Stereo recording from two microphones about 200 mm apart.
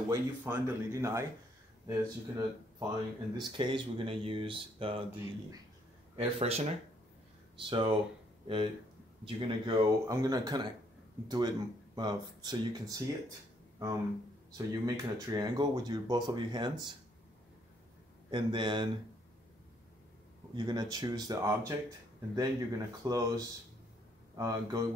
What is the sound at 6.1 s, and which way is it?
Speech, 30° right (ahead or behind).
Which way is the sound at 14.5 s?
15° right (ahead or behind).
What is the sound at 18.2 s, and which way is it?
Speech, 25° right (ahead or behind).